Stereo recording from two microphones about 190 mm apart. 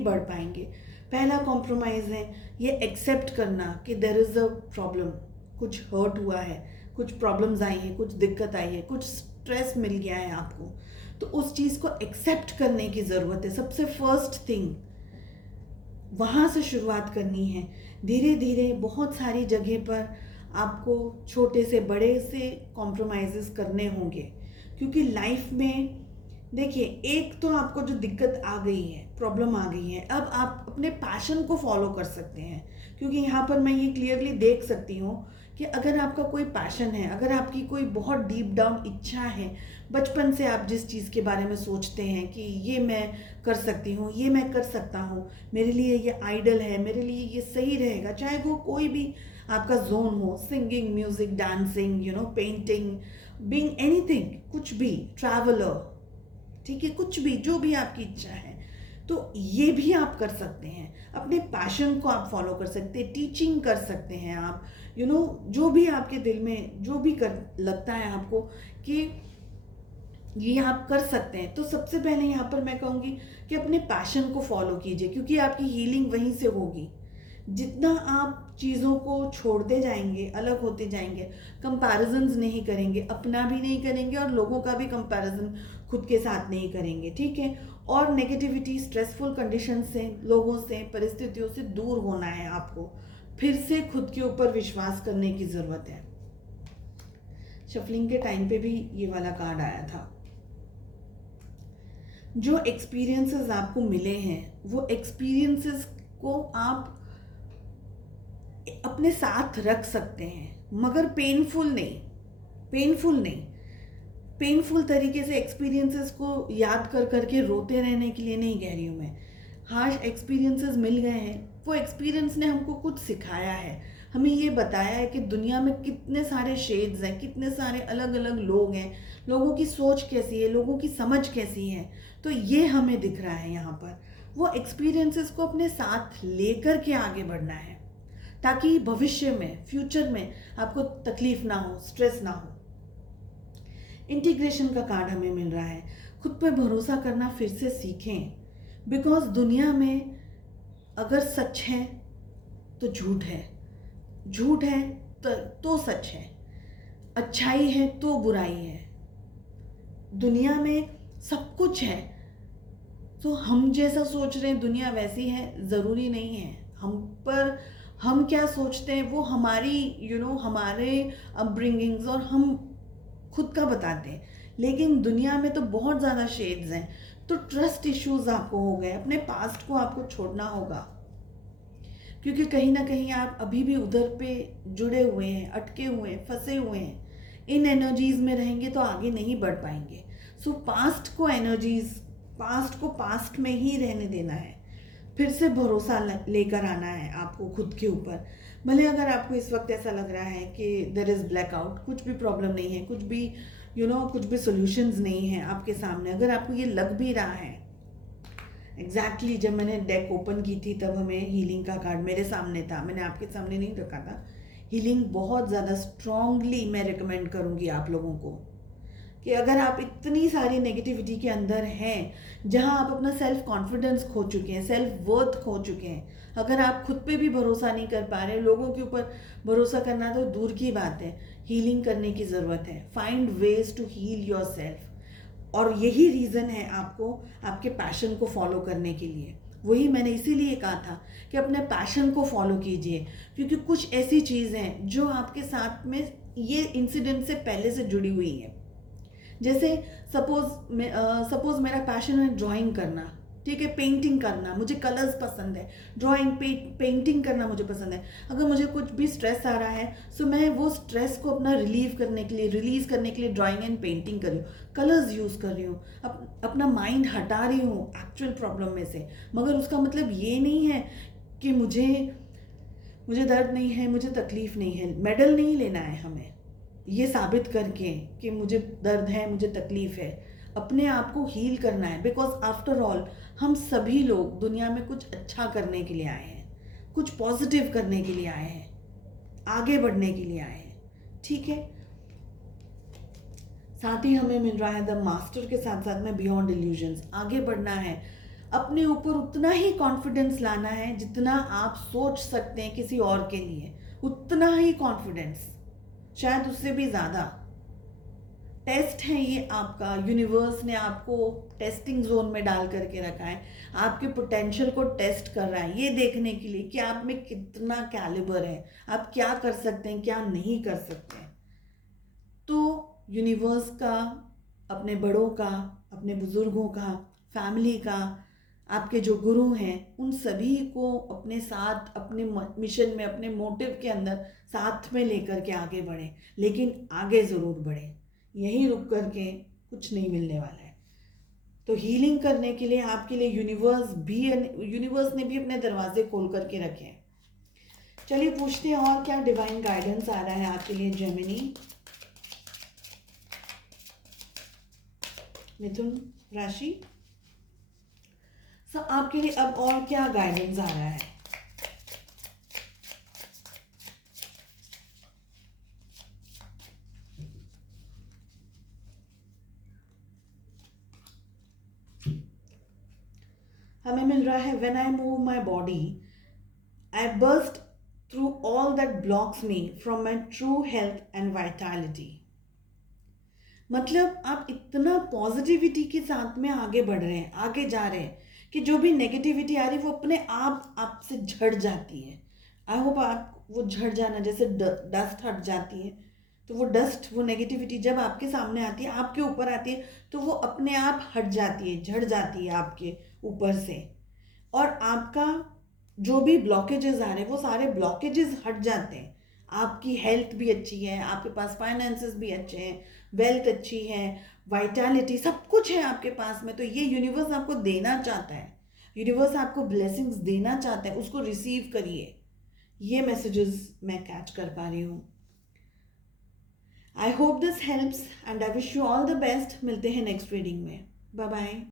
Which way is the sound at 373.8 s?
40° right (ahead or behind).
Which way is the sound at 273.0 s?
45° right (ahead or behind).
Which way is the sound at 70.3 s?
45° right (ahead or behind).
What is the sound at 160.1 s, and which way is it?
A woman's voice, 40° right (ahead or behind).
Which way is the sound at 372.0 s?
10° right (ahead or behind).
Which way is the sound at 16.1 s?
40° right (ahead or behind).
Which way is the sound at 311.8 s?
45° right (ahead or behind).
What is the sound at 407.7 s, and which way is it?
A woman's voice, 40° right (ahead or behind).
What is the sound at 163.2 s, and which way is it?
A woman's voice, 45° right (ahead or behind).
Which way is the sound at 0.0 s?
45° right (ahead or behind).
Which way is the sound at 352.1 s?
20° right (ahead or behind).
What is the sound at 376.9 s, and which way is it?
Speech, 40° right (ahead or behind).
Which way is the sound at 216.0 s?
45° right (ahead or behind).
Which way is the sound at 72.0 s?
40° right (ahead or behind).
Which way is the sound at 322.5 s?
40° right (ahead or behind).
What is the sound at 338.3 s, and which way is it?
A woman's voice, 40° right (ahead or behind).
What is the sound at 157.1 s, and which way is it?
A woman's voice, 45° right (ahead or behind).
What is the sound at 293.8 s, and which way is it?
A woman's voice, 40° right (ahead or behind).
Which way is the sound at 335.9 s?
40° right (ahead or behind).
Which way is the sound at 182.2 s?
45° right (ahead or behind).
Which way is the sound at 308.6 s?
45° right (ahead or behind).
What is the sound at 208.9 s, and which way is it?
A woman's voice, 40° right (ahead or behind).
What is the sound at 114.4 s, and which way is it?
A woman's voice, 45° right (ahead or behind).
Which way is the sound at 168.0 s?
45° right (ahead or behind).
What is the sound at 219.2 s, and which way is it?
A woman's voice, 40° right (ahead or behind).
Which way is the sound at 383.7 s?
45° right (ahead or behind).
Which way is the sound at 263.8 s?
40° right (ahead or behind).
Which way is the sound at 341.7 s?
40° right (ahead or behind).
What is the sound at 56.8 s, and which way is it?
A woman's voice, 40° right (ahead or behind).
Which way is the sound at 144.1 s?
40° right (ahead or behind).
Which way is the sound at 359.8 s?
40° right (ahead or behind).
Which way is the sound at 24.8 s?
35° right (ahead or behind).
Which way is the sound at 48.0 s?
40° right (ahead or behind).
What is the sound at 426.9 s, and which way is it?
A woman's voice, 40° right (ahead or behind).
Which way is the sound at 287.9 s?
45° right (ahead or behind).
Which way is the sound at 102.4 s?
40° right (ahead or behind).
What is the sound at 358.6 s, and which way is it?
A woman's voice, 40° right (ahead or behind).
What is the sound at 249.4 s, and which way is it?
A woman's voice, 40° right (ahead or behind).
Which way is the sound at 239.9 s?
45° right (ahead or behind).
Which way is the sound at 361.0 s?
20° right (ahead or behind).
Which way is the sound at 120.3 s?
45° right (ahead or behind).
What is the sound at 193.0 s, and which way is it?
A woman's voice, 40° right (ahead or behind).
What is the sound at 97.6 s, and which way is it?
A woman's voice, 45° right (ahead or behind).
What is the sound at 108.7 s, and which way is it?
A woman's voice, 40° right (ahead or behind).